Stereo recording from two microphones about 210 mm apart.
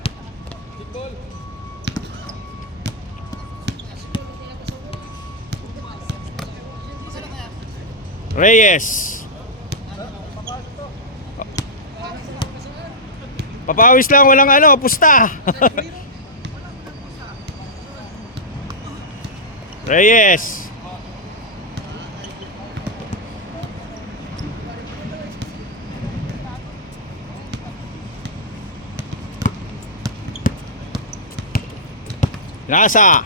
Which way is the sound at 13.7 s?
40° left (ahead or behind).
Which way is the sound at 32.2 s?
35° left (ahead or behind).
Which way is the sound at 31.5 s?
45° left (ahead or behind).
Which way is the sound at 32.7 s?
40° left (ahead or behind).